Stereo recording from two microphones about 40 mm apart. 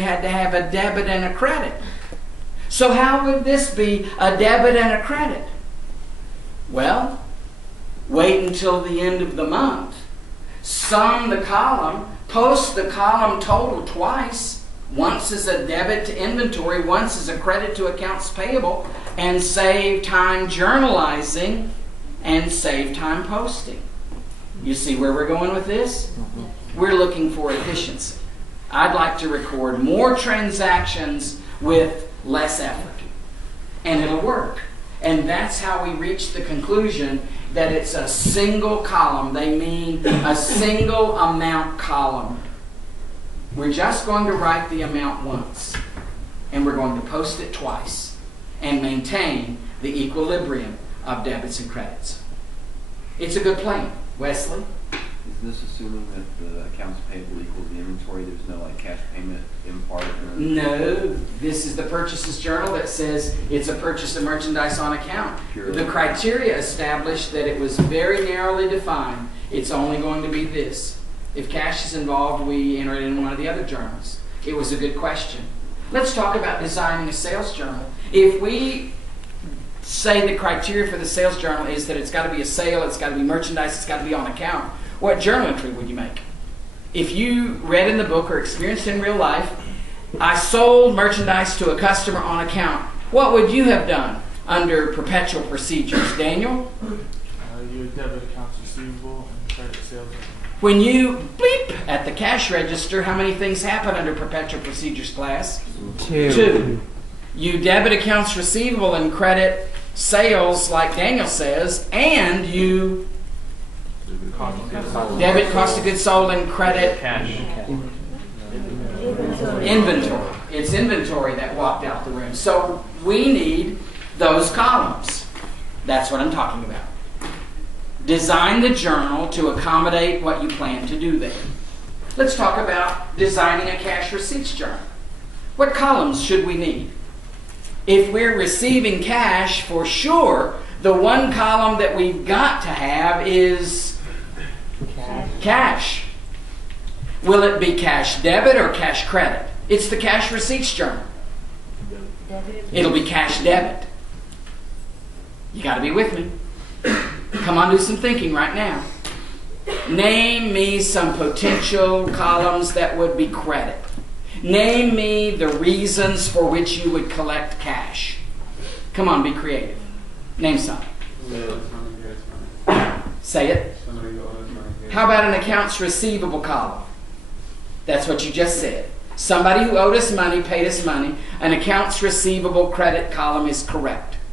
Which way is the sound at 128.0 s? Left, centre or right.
Centre.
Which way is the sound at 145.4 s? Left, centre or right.
Centre.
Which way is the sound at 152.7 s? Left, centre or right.
Centre.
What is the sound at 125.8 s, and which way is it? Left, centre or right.
Speech, centre.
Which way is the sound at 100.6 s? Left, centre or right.
Centre.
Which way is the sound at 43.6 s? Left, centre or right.
Centre.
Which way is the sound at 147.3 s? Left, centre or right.
Centre.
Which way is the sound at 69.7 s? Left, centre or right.
Centre.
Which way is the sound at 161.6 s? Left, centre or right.
Centre.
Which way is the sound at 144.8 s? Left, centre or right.
Right.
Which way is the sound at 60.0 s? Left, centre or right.
Centre.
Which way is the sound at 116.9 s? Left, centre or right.
Centre.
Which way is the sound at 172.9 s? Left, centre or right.
Centre.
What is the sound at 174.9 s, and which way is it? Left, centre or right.
Speech, centre.